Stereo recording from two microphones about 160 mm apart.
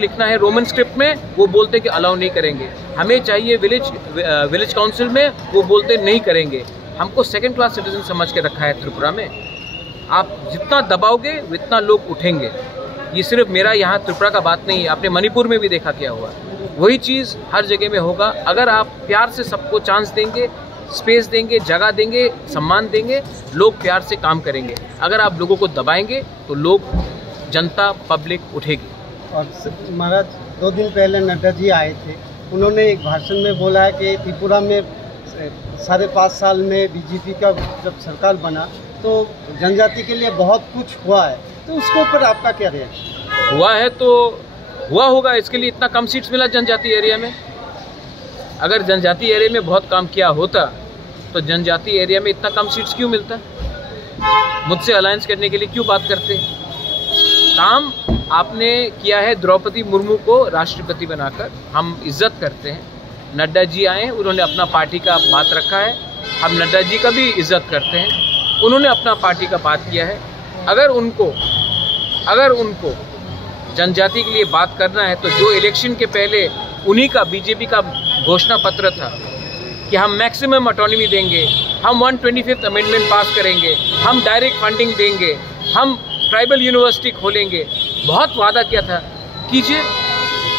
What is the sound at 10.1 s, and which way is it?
A man's voice, 5° left (ahead or behind).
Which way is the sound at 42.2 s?
60° left (ahead or behind).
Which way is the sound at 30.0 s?
60° left (ahead or behind).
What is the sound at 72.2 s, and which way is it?
Speech, centre (ahead or behind).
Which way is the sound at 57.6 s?
5° left (ahead or behind).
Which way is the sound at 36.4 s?
70° left (ahead or behind).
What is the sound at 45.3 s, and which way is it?
Speech, centre (ahead or behind).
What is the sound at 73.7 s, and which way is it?
Speech, centre (ahead or behind).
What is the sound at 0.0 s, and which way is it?
A man's voice, 10° left (ahead or behind).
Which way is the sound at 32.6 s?
60° left (ahead or behind).